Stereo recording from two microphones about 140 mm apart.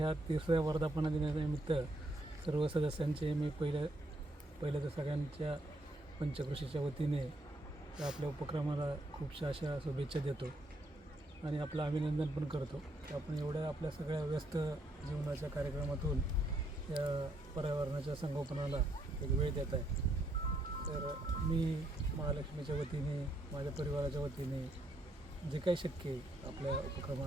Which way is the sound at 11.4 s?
35° right (ahead or behind).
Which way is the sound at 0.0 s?
35° right (ahead or behind).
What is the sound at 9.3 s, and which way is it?
Speech, 40° right (ahead or behind).